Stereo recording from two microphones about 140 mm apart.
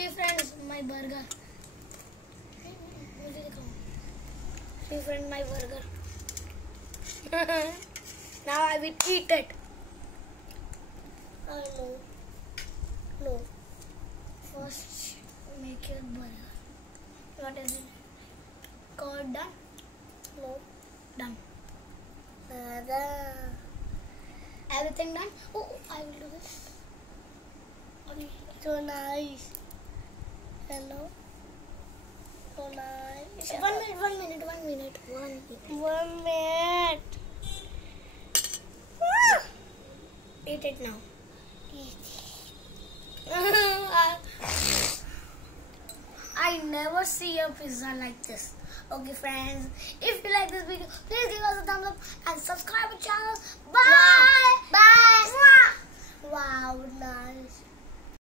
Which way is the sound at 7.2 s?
10° left (ahead or behind).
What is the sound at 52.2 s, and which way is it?
Child singing, 20° left (ahead or behind).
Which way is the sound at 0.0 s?
90° left.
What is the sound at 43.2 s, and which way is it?
Child singing, 35° left (ahead or behind).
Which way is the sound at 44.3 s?
10° left (ahead or behind).